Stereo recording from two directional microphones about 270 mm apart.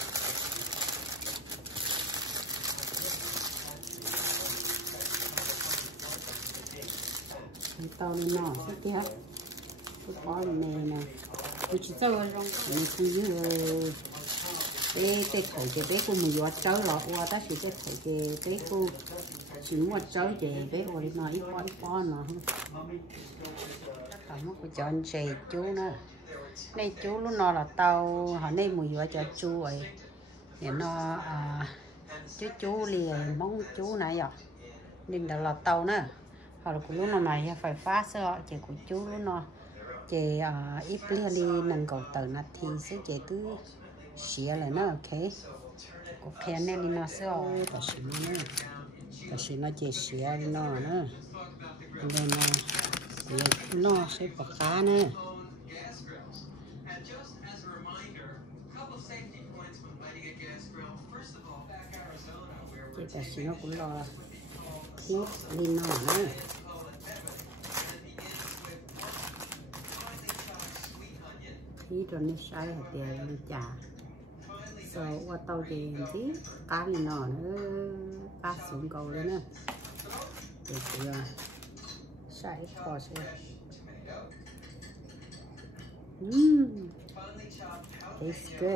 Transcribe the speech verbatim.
tao nên nọ thế kia cái có mè này tôi chỉ cho rồi mình chỉ cái cái khẩu cái bé của mình vợ cháu rồi qua ta chỉ cái khẩu cái bé của chỉ mua cháu về bé qua đi nói ít con ít con nó tao mất cái chọn chè chú nữa đây chú lúc nó là tao hồi nay mùi vợ cho chú ấy thì nó à, chú chú liền mong chú này rồi nên đó là tao nữa hoặc là của lúc này phải phá sơ chị của chú lúc nó chị à, ít liền đi nâng cầu từ nát thì sẽ chị cứ xỉa lại nó ok ok nên đi nó sơ ta xỉa nó ta xỉa nó chị xỉa nó nữa nên nó nó sẽ bật khá nữa chị ta xỉa nó cũng lo nốt đi nó nữa khi rồi nó sai hạt tiền đi chả rồi qua tàu thì tí cá này nọ nữa cá xuống cầu đấy nữa để thì sai khó sẽ mm. Tastes good.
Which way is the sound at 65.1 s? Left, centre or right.
Centre.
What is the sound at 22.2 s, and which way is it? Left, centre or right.
Camera, centre.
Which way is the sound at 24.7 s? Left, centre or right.
Centre.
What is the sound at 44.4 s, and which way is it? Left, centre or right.
Speech, centre.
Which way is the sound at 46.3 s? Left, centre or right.
Centre.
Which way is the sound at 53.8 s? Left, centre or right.
Right.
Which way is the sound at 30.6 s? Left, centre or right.
Centre.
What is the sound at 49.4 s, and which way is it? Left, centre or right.
Speech, centre.